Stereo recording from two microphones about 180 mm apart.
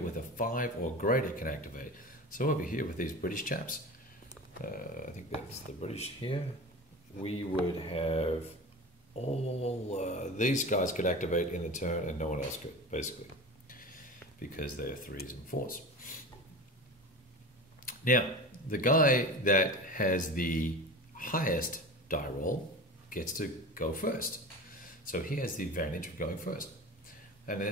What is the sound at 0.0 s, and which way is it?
Speech, 50° left (ahead or behind).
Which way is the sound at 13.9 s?
50° left (ahead or behind).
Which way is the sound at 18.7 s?
50° left (ahead or behind).